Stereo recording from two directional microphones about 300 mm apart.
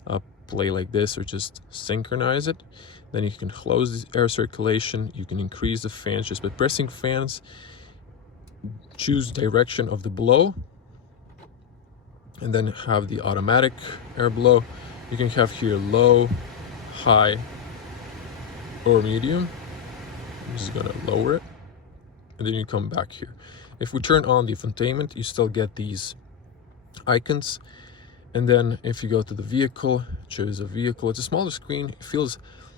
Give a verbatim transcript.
uh, play like this or just synchronize it. Then you can close the air circulation, you can increase the fans just by pressing fans, choose direction of the blow, and then have the automatic air blow. You can have here low, high, or medium. I'm just gonna lower it, and then you come back here. If we turn on the infotainment, you still get these icons. And then if you go to the vehicle, choose a vehicle, it's a smaller screen, it feels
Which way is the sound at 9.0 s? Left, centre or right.
Centre.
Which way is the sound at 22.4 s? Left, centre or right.
Centre.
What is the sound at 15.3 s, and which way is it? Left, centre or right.
Speech, centre.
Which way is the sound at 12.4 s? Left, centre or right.
Centre.